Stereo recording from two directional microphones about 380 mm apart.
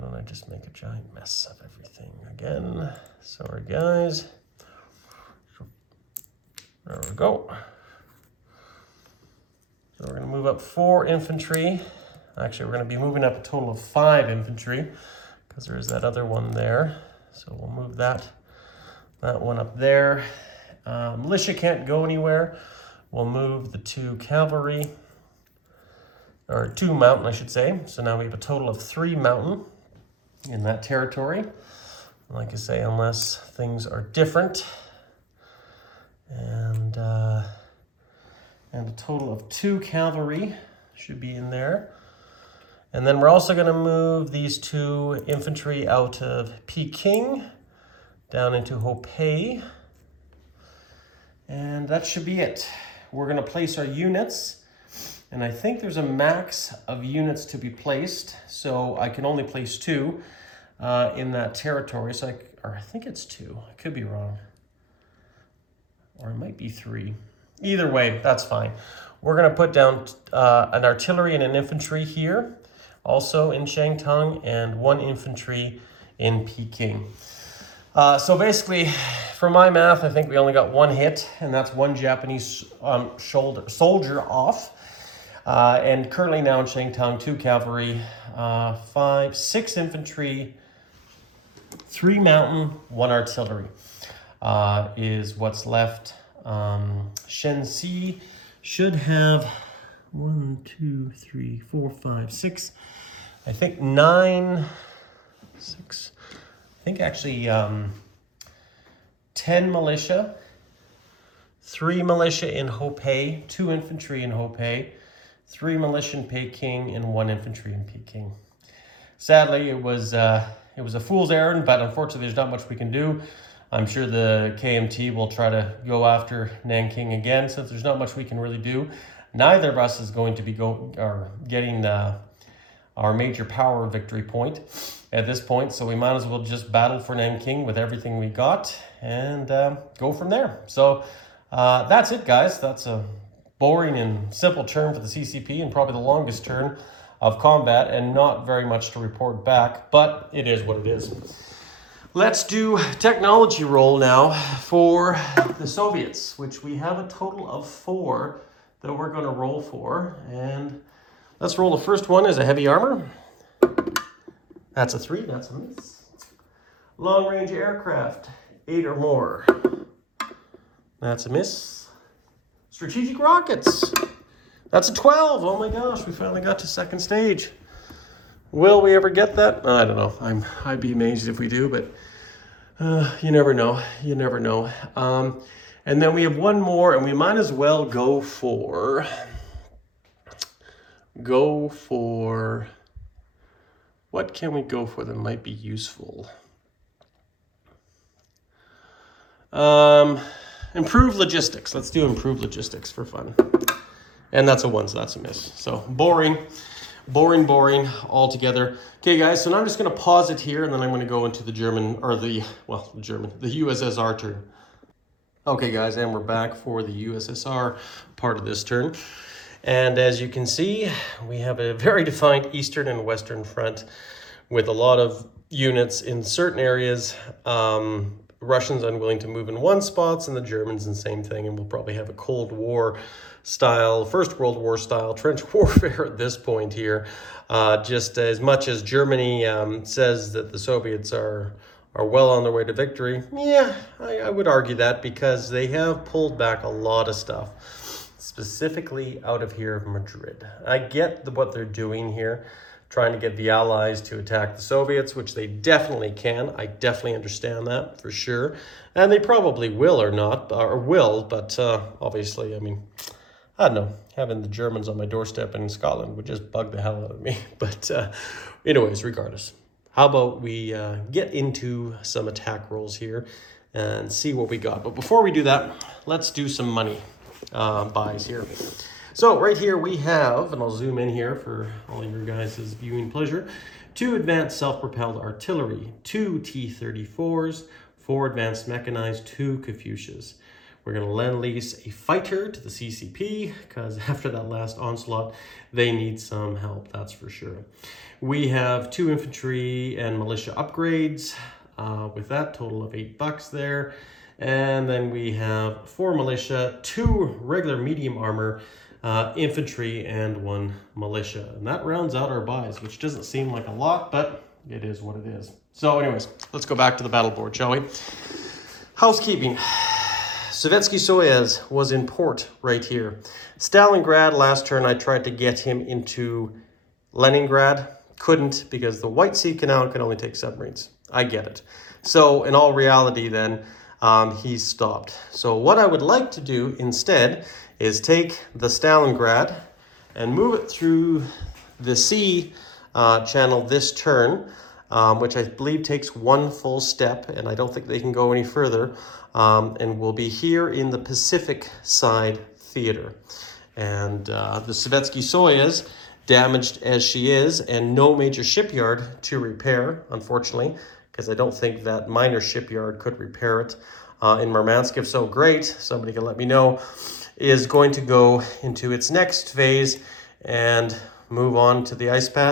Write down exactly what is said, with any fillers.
And I just make a giant mess of everything again. Sorry, guys. There we go. So we're going to move up four infantry. Actually, we're going to be moving up a total of five infantry because there is that other one there. So we'll move that, that one up there. Uh, militia can't go anywhere. We'll move the two cavalry, or two mountain, I should say. So now we have a total of three mountain in that territory. Like I say, unless things are different. And, uh, and a total of two cavalry should be in there. And then we're also going to move these two infantry out of Peking down into Hopei. And that should be it. We're going to place our units. And I think there's a max of units to be placed. So I can only place two uh, in that territory. So I, or I think it's two. I could be wrong. Or it might be three. Either way, that's fine. We're going to put down uh, an artillery and an infantry here, also in Shangtung, and one infantry in Peking. Uh, so basically, for my math, I think we only got one hit, and that's one Japanese um, shoulder, soldier off. Uh, and currently now in Shangtung, two cavalry, uh, five, six infantry, three mountain, one artillery. Uh, is what's left. Um, Shenxi should have one, two, three, four, five, six. I think nine, six. I think actually um, ten militia, three militia in Hopei, two infantry in Hopei, three militia in Peking, and one infantry in Peking. Sadly, it was uh, it was a fool's errand, but unfortunately, there's not much we can do. I'm sure the K M T will try to go after Nanking again, so there's not much we can really do. Neither of us is going to be go or getting the, our major power victory point at this point, so we might as well just battle for Nanking with everything we got and uh, go from there. So uh, that's it, guys. That's a boring and simple turn for the C C P and probably the longest turn of combat and not very much to report back, but it is what it is. Let's do technology roll now for the Soviets, which we have a total of four that we're going to roll for. And let's roll the first one as a heavy armor. That's a three, that's a miss. Long range aircraft, eight or more. That's a miss. Strategic rockets, that's a twelve. Oh my gosh, we finally got to second stage. Will we ever get that? I don't know. I'm, I'd be amazed if we do, but uh, you never know. You never know. Um, and then we have one more, and we might as well go for, go for, what can we go for that might be useful? Um, improve logistics. Let's do improve logistics for fun. And that's a one, so that's a miss. So boring, boring, boring altogether. Okay, guys, so now I'm just going to pause it here, and then I'm going to go into the German, or the, well, the German, the U S S R turn. Okay, guys, and we're back for the U S S R part of this turn. And as you can see, we have a very defined eastern and western front with a lot of units in certain areas. Um, Russians unwilling to move in one spots, and the Germans the same thing, and we'll probably have a Cold War style, First World War style trench warfare at this point here. Uh, just as much as Germany um, says that the Soviets are are well on their way to victory, yeah, I, I would argue that, because they have pulled back a lot of stuff, specifically out of here of Madrid. I get the, what they're doing here, trying to get the Allies to attack the Soviets, which they definitely can. I definitely understand that for sure. And they probably will or not, or will, but uh, obviously, I mean, I don't know, having the Germans on my doorstep in Scotland would just bug the hell out of me. But uh, anyways, regardless, how about we uh, get into some attack rolls here and see what we got. But before we do that, let's do some money uh, buys here. So right here we have, and I'll zoom in here for all your guys' viewing pleasure, two advanced self-propelled artillery, two T thirty-fours, four advanced mechanized, two Katyushas. We're going to lend-lease a fighter to the C C P, because after that last onslaught, they need some help, that's for sure. We have two infantry and militia upgrades, uh, with that total of eight bucks there. And then we have four militia, two regular medium armor, Uh, infantry, and one militia. And that rounds out our buys, which doesn't seem like a lot, but it is what it is. So anyways, let's go back to the battle board, shall we? Housekeeping. Sovietsky Soyuz was in port right here. Stalingrad, last turn I tried to get him into Leningrad. Couldn't, because the White Sea Canal can only take submarines. I get it. So in all reality then, um, he's stopped. So what I would like to do instead is take the Stalingrad and move it through the sea uh, channel this turn, um, which I believe takes one full step, and I don't think they can go any further, um, and we'll be here in the Pacific side theater. And uh, the Sovietsky Soyuz, damaged as she is, and no major shipyard to repair, unfortunately, because I don't think that minor shipyard could repair it uh, in Murmansk. If so, great, somebody can let me know, is going to go into its next phase and move on to the ice path.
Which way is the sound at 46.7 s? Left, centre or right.
Centre.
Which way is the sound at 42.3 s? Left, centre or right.
Centre.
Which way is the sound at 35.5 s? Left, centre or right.
Centre.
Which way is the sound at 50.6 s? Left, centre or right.
Centre.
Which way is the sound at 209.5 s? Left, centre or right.
Centre.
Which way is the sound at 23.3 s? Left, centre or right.
Centre.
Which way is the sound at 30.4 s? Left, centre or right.
Centre.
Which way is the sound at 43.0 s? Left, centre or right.
Centre.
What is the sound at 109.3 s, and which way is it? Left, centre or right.
Speech, centre.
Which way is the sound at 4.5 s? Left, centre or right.
Centre.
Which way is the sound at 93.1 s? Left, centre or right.
Centre.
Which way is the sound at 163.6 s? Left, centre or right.
Centre.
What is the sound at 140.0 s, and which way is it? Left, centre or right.
Speech, centre.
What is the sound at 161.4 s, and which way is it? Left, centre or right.
Speech, centre.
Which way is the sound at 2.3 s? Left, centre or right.
Centre.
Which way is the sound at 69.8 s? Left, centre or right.
Centre.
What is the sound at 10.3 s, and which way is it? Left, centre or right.
Speech, centre.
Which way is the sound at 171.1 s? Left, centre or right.
Centre.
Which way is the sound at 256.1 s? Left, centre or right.
Centre.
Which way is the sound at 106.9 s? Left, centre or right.
Centre.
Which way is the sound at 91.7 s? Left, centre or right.
Right.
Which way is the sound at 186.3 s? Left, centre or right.
Centre.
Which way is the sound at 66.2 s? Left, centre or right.
Centre.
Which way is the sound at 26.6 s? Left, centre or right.
Centre.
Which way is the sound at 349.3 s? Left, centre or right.
Centre.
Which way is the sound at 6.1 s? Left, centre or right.
Centre.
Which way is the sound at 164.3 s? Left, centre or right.
Centre.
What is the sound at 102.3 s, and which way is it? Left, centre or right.
Speech, right.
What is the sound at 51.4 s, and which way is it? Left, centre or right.
Speech, centre.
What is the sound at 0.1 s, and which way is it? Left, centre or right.
Speech, centre.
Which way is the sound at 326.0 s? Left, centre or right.
Centre.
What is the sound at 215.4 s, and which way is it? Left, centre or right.
Speech, centre.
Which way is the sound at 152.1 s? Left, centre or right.
Centre.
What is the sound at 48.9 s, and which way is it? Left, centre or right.
Speech, centre.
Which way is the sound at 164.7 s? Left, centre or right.
Centre.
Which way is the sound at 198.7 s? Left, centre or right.
Centre.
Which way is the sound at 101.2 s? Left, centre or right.
Right.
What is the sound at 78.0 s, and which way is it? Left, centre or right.
Speech, centre.